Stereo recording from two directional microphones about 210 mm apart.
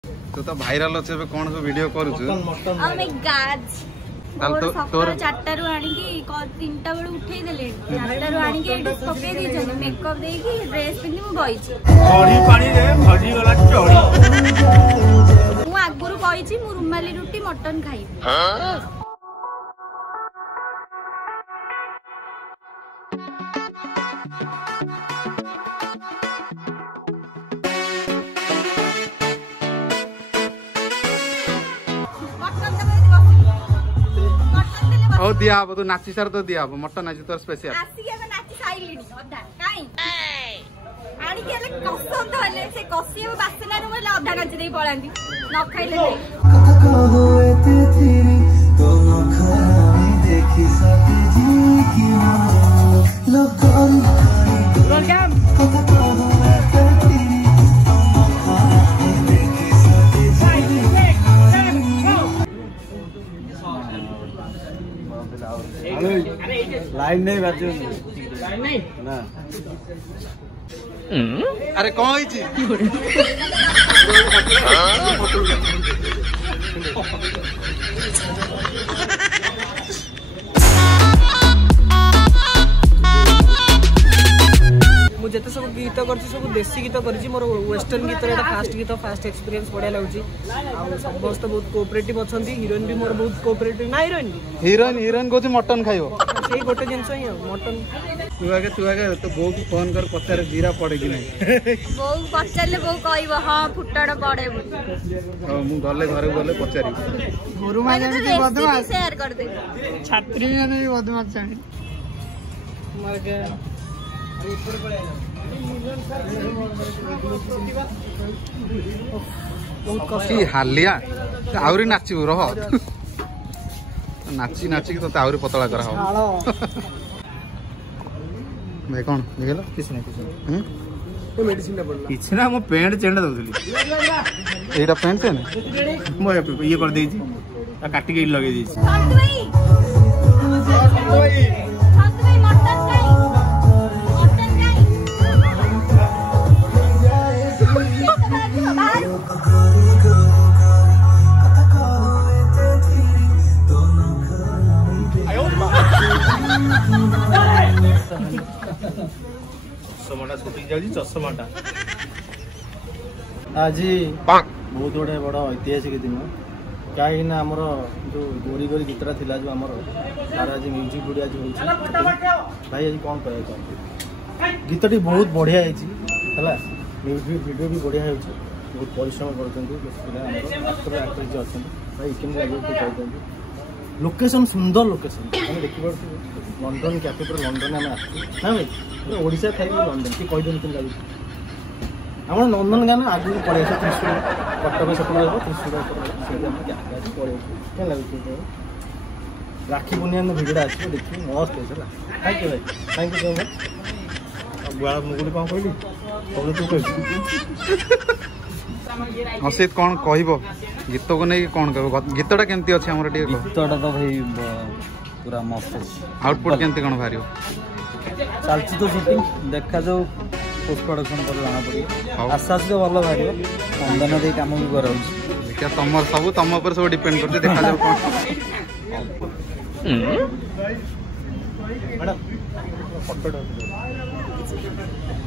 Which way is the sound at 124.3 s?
Centre (ahead or behind).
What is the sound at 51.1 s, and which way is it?
Music, 25° left (ahead or behind).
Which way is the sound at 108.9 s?
Centre (ahead or behind).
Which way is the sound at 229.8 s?
Centre (ahead or behind).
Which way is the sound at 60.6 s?
30° left (ahead or behind).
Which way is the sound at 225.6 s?
5° left (ahead or behind).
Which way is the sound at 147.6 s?
10° left (ahead or behind).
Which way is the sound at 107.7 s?
15° right (ahead or behind).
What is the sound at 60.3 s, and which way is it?
Music, 45° left (ahead or behind).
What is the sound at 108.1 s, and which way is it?
Speech, 5° left (ahead or behind).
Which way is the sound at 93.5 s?
5° right (ahead or behind).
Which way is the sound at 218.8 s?
10° left (ahead or behind).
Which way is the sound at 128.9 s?
20° left (ahead or behind).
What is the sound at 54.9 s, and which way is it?
Music, 45° left (ahead or behind).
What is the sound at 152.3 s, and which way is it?
Music, 15° left (ahead or behind).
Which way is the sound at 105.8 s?
Centre (ahead or behind).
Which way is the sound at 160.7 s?
Centre (ahead or behind).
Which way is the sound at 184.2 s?
15° left (ahead or behind).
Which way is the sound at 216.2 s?
5° left (ahead or behind).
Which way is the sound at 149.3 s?
30° left (ahead or behind).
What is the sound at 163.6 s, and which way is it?
A man's voice, 10° left (ahead or behind).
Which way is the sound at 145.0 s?
Centre (ahead or behind).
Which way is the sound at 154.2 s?
30° left (ahead or behind).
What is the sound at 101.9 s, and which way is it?
Speech, centre (ahead or behind).